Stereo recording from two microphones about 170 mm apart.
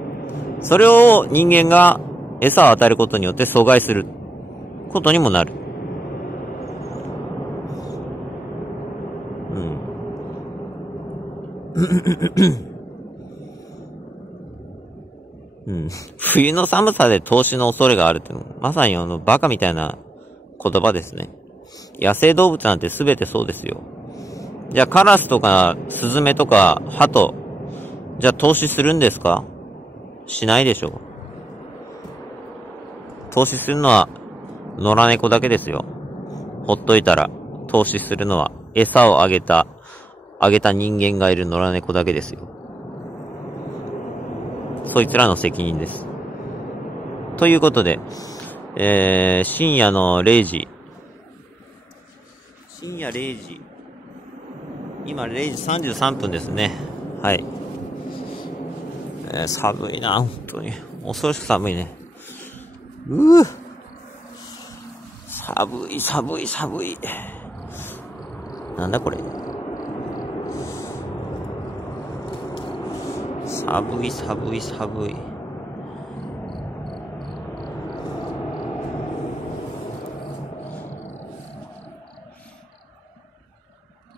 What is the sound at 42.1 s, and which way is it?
Speech, 5° left (ahead or behind).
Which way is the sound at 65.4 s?
15° left (ahead or behind).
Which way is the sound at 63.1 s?
20° left (ahead or behind).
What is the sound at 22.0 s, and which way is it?
Speech, 10° left (ahead or behind).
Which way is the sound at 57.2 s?
15° left (ahead or behind).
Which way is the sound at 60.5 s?
5° left (ahead or behind).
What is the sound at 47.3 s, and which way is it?
Speech, 10° left (ahead or behind).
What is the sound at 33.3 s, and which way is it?
Speech, 10° left (ahead or behind).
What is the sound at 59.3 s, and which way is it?
Speech, 20° left (ahead or behind).